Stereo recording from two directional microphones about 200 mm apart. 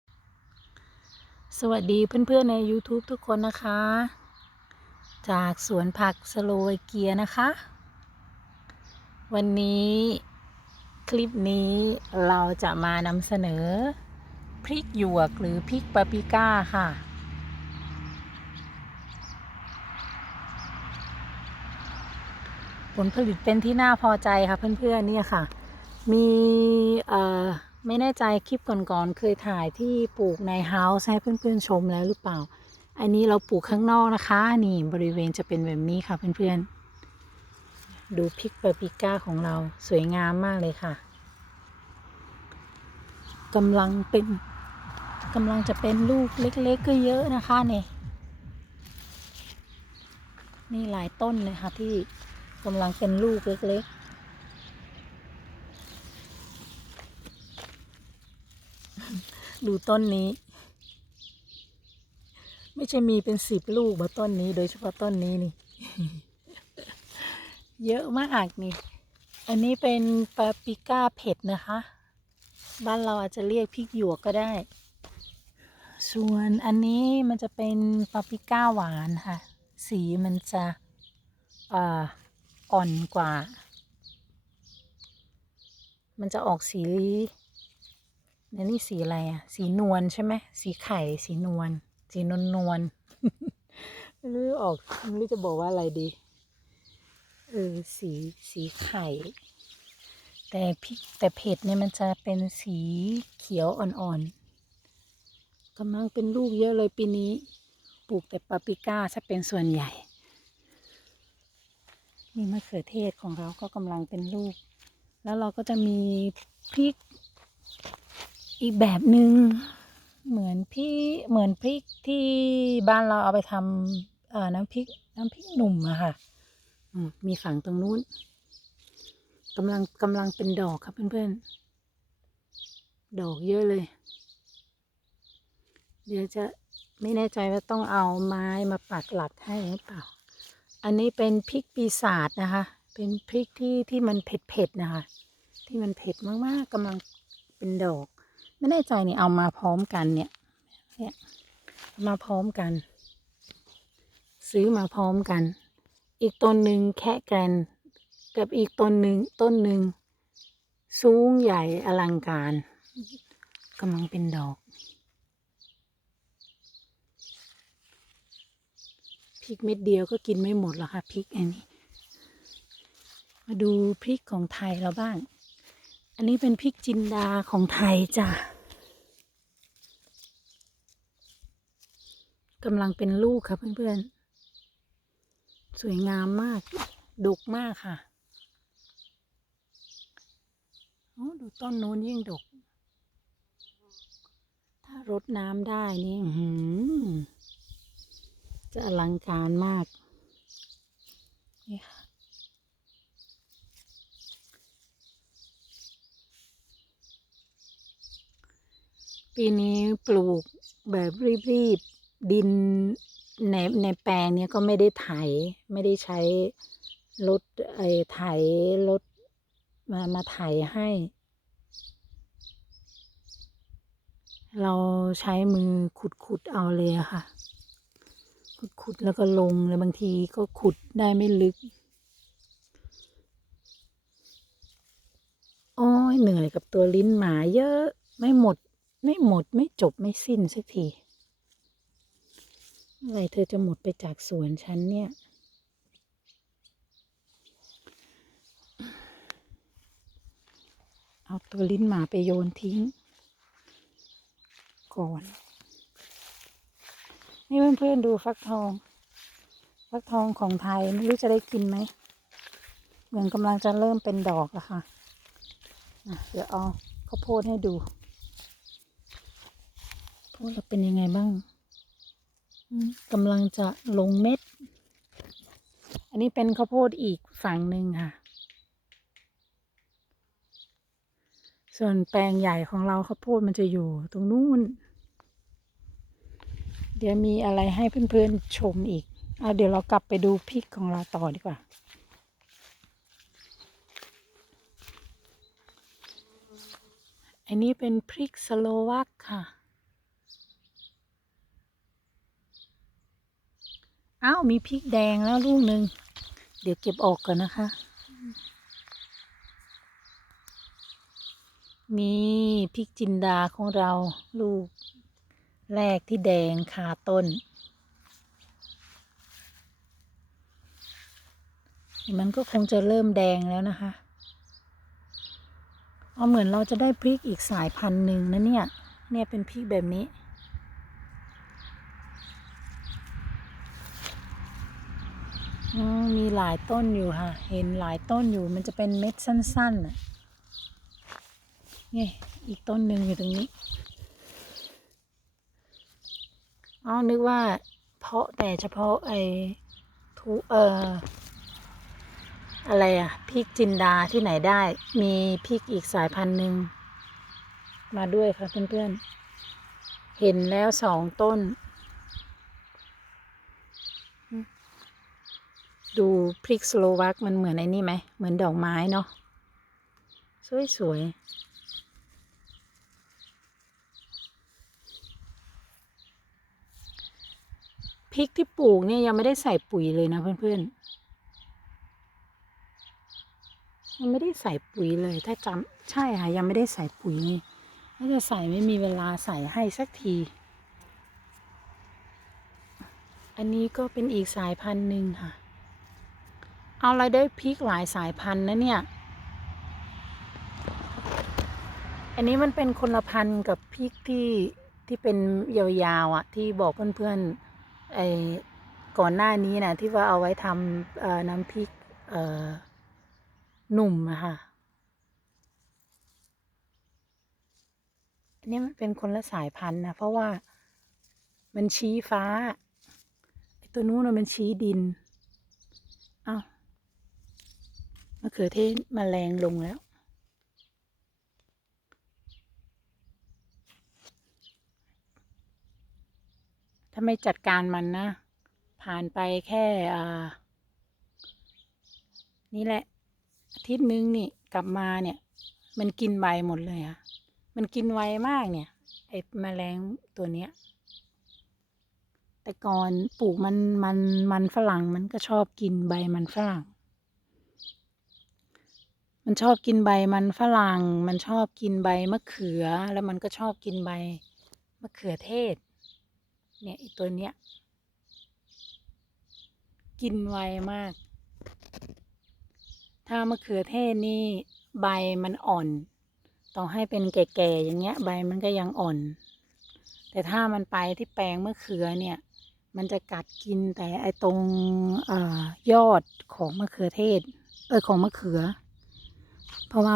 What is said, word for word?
สวัสดีเพื่อนๆใน ยูทูบ ทุกคนนะคะจากสวนผักสโลวาเกียนะคะวันนี้คลิปนี้เราจะมานำเสนอพริกหยวกหรือพริกปาปริก้าค่ะผลผลิตเป็นที่น่าพอใจค่ะเพื่อนๆนี่ค่ะมีเอ่อไม่แน่ใจคลิปก่อนๆเคยถ่ายที่ปลูกในเฮาส์ให้เพื่อนๆชมแล้วหรือเปล่าอันนี้เราปลูกข้างนอกนะคะนี่บริเวณจะเป็นแบบนี้ค่ะเพื่อนๆดูพริกปาปริก้าของเราสวยงามมากเลยค่ะกำลังเป็นกำลังจะเป็นลูกเล็กๆก็เยอะนะคะเนี่ยนี่หลายต้นเลยค่ะที่กำลังเป็นลูกเล็กๆดูต้นนี้ไม่ใช่มีเป็นสิบลูกมาต้นนี้โดยเฉพาะต้นนี้นี่ เยอะมากนี่อันนี้เป็นปาปริก้าเผ็ดนะคะบ้านเราอาจจะเรียกพริกหยวกก็ได้ส่วนอันนี้มันจะเป็นปาปริก้าหวานค่ะสีมันจะอ่าอ่อนกว่ามันจะออกสีนี่นี่สีอะไรอ่ะสีนวลใช่ไหมสีไข่สีนวลสีนวลนวล ไม่รู้ออกไม่รู้จะบอกว่าอะไรดีเออสีสีไข่แต่พริกแต่เผ็ดเนี่ยมันจะเป็นสีเขียวอ่อนๆกำลังเป็นลูกเยอะเลยปีนี้ปลูกแต่ปาปริก้าจะเป็นส่วนใหญ่นี่มะเขือเทศของเราก็กำลังเป็นลูกแล้วเราก็จะมีพริกอีกแบบหนึ่งเหมือนพี่เหมือนพริกที่บ้านเราเอาไปทำเอ่อน้ำพริกน้ำพริกหนุ่มอะค่ะมีฝั่งตรงนู้นกำลังกำลังเป็นดอกครับเพื่อนๆดอกเยอะเลยเดี๋ยวจะไม่แน่ใจว่าต้องเอาไม้มาปักหลักให้หรือเปล่าอันนี้เป็นพริกปีศาจนะคะเป็นพริกที่ที่มันเผ็ดๆนะคะที่มันเผ็ดมากๆกำลังเป็นดอกไม่แน่ใจนี่เอามาพร้อมกันเนี่ยเนี่ยมาพร้อมกันซื้อมาพร้อมกันอีกต้นหนึ่งแค่แกรนกับอีกต้นหนึ่งต้นหนึ่งสูงใหญ่อลังการกำลังเป็นดอกพริกเม็ดเดียวก็กินไม่หมดหรอกค่ะพริกอันนี้มาดูพริกของไทยเราบ้างอันนี้เป็นพริกจินดาของไทยจ้ะกำลังเป็นลูกค่ะเพื่อนๆสวยงามมากดกมากค่ะโอ้ดูต้นนู้นยิ่งดกถ้ารดน้ำได้นี่หืมจะอลังการมากนี่ค่ะปีนี้ปลูกแบบรีบๆดินในในแปลงเนี้ยก็ไม่ได้ไถไม่ได้ใช้รถไอ้ไถรถมามาไถให้เราใช้มือขุดๆเอาเลยค่ะขุดๆแล้วก็ลงแล้วบางทีก็ขุดได้ไม่ลึกโอ้ยเหนื่อยกับตัวลิ้นหมาเยอะไม่หมดไม่หมดไม่จบไม่สิ้นสักทีอะไรเธอจะหมดไปจากสวนฉันเนี่ย เอาตัวลิ้นหมาไปโยนทิ้งก่อนนี่เพื่อนๆดูฟักทองฟักทองของไทยไม่รู้จะได้กินไหมเหมือนกำลังจะเริ่มเป็นดอกแล้วค่ะเดี๋ยวเอาข้าวโพดให้ดูโพดเราเป็นยังไงบ้างกำลังจะลงเม็ดอันนี้เป็นข้าวโพดอีกฝั่งหนึ่งค่ะส่วนแปลงใหญ่ของเราข้าวโพดมันจะอยู่ตรงนู้นเดี๋ยวมีอะไรให้เพื่อนๆชมอีกเอาเดี๋ยวเรากลับไปดูพริกของเราต่อดีกว่าอันนี้เป็นพริกสโลวักค่ะอ้าวมีพริกแดงแล้วลูกหนึ่งเดี๋ยวเก็บออกก่อนนะคะมีพริกจินดาของเราลูกแรกที่แดงคาต้นมันก็คงจะเริ่มแดงแล้วนะคะเอาเหมือนเราจะได้พริกอีกสายพันธุ์หนึ่งนะเนี่ยเนี่ยเป็นพริกแบบนี้มีหลายต้นอยู่ค่ะเห็นหลายต้นอยู่มันจะเป็นเม็ดสั้นๆน่ะนี่อีกต้นหนึ่งอยู่ตรงนี้อ๋อนึกว่าเพาะแต่เฉพาะไอ้ทุเอ่ออะไรอะพริกจินดาที่ไหนได้มีพริกอีกสายพันธุ์หนึ่งมาด้วยค่ะเพื่อนๆเห็นแล้วสองต้นดูพริกสโลวักมันเหมือนไอ้นี่ไหมเหมือนดอกไม้เนาะสวยๆพริกที่ปลูกเนี่ยยังไม่ได้ใส่ปุ๋ยเลยนะเพื่อนๆยังไม่ได้ใส่ปุ๋ยเลยถ้าจำใช่ค่ะยังไม่ได้ใส่ปุ๋ยนี่ถ้าจะใส่ไม่มีเวลาใส่ให้สักทีอันนี้ก็เป็นอีกสายพันธุ์หนึ่งค่ะเอาอะไรได้พริกหลายสายพันธุ์นะเนี่ยอันนี้มันเป็นคนละพันธุ์กับพริกที่ที่เป็นยาวๆอ่ะที่บอกเพื่อนๆไอ้ก่อนหน้านี้นะที่ว่าเอาไว้ทำเอ่อน้ำพริกเอ่อหนุ่มอะค่ะอันนี้มันเป็นคนละสายพันธุ์นะเพราะว่ามันชี้ฟ้าไอ้ตัวนู้นน่ะมันชี้ดินอ้าวมะเขือเทศแมลงลงแล้วถ้าไม่จัดการมันนะผ่านไปแค่อ่านี่แหละอาทิตย์นึงนี่กลับมาเนี่ยมันกินใบหมดเลยอะมันกินไวมากเนี่ยไอ้แมลงตัวเนี้ยแต่ก่อนปลูกมันมันมันฝรั่งมันก็ชอบกินใบมันฝรั่งมันชอบกินใบมันฝรั่งมันชอบกินใบมะเขือแล้วมันก็ชอบกินใบมะเขือเทศเนี่ยไอ้ตัวเนี้ยกินไวมากถ้ามะเขือเทศนี่ใบมันอ่อนต่อให้เป็นแก่ๆอย่างเงี้ยใบมันก็ยังอ่อนแต่ถ้ามันไปที่แปลงมะเขือเนี่ยมันจะกัดกินแต่ไอ้ตรงเอ่อยอดของมะเขือเทศเออของมะเขือเพราะว่า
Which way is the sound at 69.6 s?
5° left (ahead or behind).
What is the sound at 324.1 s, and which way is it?
Bird, 35° right (ahead or behind).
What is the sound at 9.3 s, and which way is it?
Speech, centre (ahead or behind).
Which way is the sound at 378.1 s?
Centre (ahead or behind).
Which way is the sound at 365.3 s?
40° left (ahead or behind).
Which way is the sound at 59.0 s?
10° left (ahead or behind).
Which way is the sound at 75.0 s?
10° right (ahead or behind).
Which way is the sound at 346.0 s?
35° left (ahead or behind).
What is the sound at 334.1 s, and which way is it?
Walk, 10° right (ahead or behind).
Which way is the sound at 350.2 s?
15° right (ahead or behind).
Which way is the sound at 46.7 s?
5° left (ahead or behind).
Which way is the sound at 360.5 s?
5° left (ahead or behind).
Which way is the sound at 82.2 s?
45° right (ahead or behind).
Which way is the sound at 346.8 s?
5° right (ahead or behind).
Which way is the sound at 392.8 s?
10° left (ahead or behind).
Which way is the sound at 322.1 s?
5° left (ahead or behind).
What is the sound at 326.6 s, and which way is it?
Speech, 10° left (ahead or behind).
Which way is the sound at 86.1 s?
Centre (ahead or behind).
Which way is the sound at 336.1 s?
10° left (ahead or behind).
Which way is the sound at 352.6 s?
5° right (ahead or behind).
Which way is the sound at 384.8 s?
5° right (ahead or behind).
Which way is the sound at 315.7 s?
Centre (ahead or behind).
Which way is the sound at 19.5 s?
30° left (ahead or behind).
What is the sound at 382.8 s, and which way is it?
Bird, 45° left (ahead or behind).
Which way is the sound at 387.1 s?
25° right (ahead or behind).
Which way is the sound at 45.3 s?
Centre (ahead or behind).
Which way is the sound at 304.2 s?
10° right (ahead or behind).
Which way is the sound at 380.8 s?
45° left (ahead or behind).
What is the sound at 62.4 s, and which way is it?
Speech, 10° left (ahead or behind).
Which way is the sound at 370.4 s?
5° left (ahead or behind).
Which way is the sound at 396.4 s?
Centre (ahead or behind).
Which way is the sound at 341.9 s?
5° left (ahead or behind).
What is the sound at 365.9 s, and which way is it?
A woman's voice, centre (ahead or behind).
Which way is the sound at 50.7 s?
Centre (ahead or behind).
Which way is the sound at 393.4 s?
Centre (ahead or behind).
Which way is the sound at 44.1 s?
10° right (ahead or behind).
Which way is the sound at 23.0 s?
5° right (ahead or behind).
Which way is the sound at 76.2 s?
10° right (ahead or behind).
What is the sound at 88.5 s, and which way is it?
Speech, centre (ahead or behind).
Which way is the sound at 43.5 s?
25° right (ahead or behind).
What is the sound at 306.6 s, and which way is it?
Speech, centre (ahead or behind).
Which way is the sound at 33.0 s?
10° right (ahead or behind).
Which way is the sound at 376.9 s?
45° left (ahead or behind).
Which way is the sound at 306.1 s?
Centre (ahead or behind).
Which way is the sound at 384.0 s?
10° left (ahead or behind).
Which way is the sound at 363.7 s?
45° left (ahead or behind).